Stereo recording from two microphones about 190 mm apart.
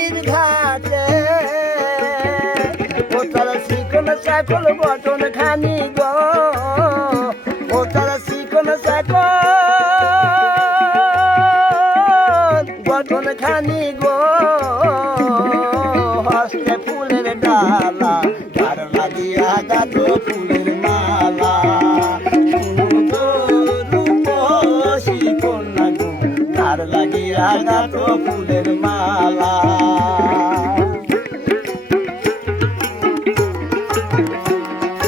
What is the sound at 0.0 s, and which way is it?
Music, 25° right (ahead or behind).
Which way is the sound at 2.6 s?
50° left (ahead or behind).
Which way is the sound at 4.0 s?
5° right (ahead or behind).